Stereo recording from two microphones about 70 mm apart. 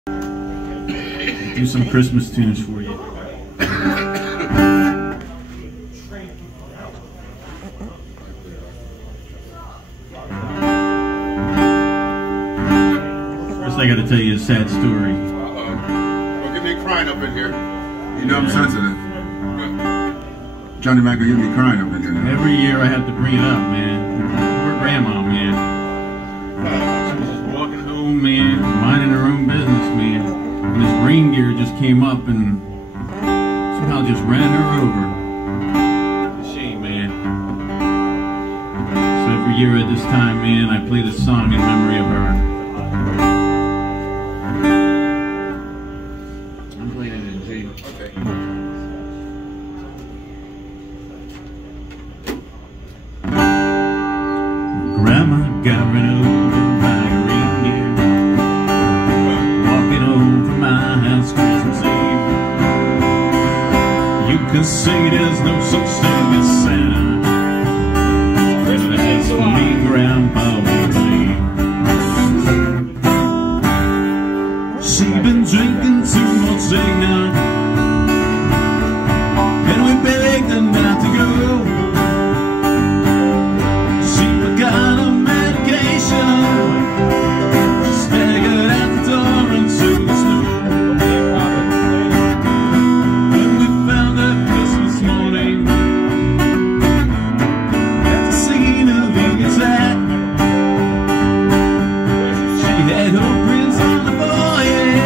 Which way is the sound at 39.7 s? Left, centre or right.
Left.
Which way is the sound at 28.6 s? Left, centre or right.
Left.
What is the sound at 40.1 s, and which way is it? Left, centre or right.
Music, left.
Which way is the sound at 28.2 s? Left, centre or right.
Left.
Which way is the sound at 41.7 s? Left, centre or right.
Left.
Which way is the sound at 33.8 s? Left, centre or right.
Left.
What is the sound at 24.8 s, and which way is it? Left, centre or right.
Music, left.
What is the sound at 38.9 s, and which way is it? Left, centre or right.
Music, left.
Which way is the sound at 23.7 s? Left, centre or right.
Left.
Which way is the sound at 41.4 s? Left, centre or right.
Left.